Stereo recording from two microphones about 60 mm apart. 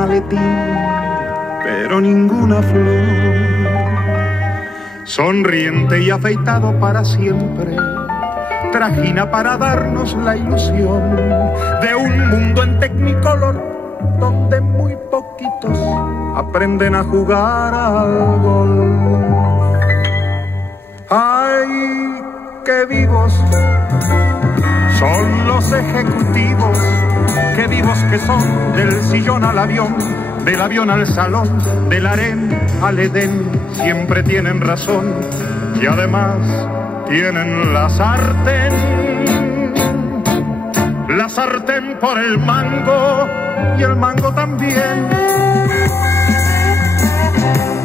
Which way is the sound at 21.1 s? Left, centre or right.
Left.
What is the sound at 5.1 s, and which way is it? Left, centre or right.
Music, centre.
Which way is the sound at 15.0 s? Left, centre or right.
Left.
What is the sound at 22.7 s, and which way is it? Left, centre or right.
Music, left.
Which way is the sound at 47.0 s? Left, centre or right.
Left.